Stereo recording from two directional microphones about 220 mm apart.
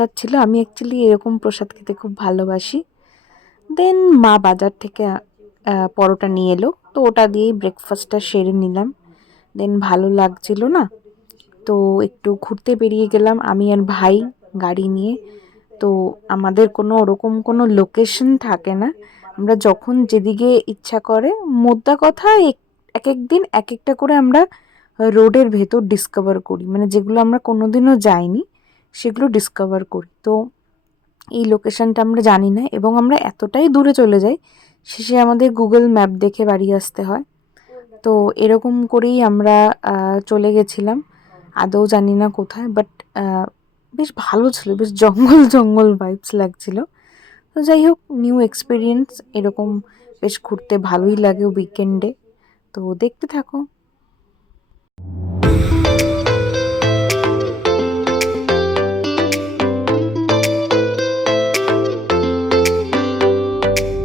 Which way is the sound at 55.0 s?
Centre (ahead or behind).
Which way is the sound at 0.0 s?
25° left (ahead or behind).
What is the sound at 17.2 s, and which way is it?
Speech, 15° left (ahead or behind).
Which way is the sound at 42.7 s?
20° left (ahead or behind).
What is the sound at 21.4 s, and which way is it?
A woman's voice, 15° left (ahead or behind).